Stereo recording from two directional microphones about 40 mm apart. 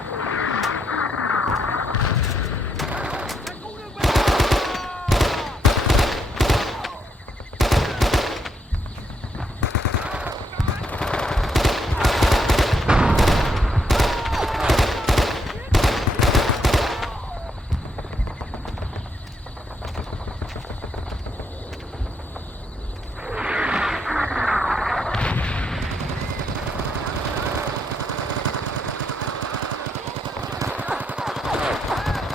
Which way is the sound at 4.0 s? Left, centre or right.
Centre.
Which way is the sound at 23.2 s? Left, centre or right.
Right.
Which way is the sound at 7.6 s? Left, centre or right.
Centre.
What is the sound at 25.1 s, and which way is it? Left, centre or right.
Artillery fire, left.